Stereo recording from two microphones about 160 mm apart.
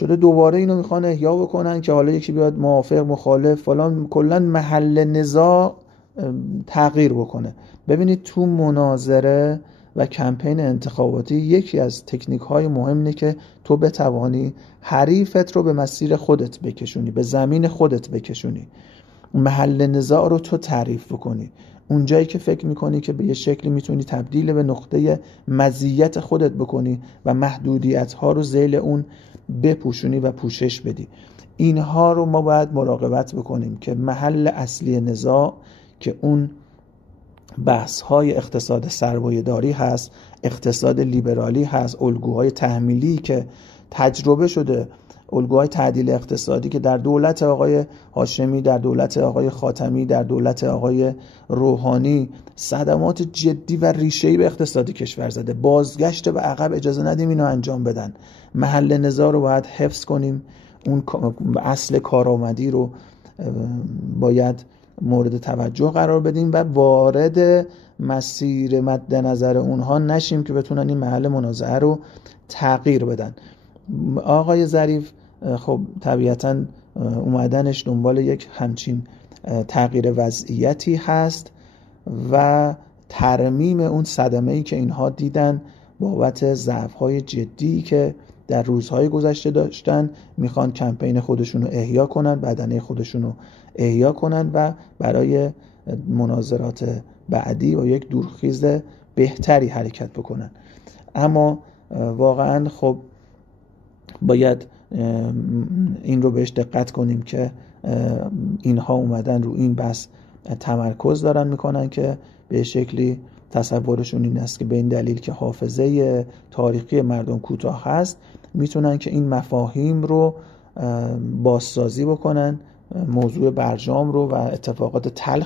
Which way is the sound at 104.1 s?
35° left (ahead or behind).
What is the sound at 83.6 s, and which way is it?
Speech, 30° left (ahead or behind).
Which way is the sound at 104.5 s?
40° left (ahead or behind).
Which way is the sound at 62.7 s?
30° left (ahead or behind).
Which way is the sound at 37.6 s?
30° left (ahead or behind).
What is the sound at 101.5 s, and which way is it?
Speech, 45° left (ahead or behind).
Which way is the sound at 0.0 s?
30° left (ahead or behind).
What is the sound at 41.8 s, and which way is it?
Speech, 30° left (ahead or behind).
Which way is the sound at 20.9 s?
30° left (ahead or behind).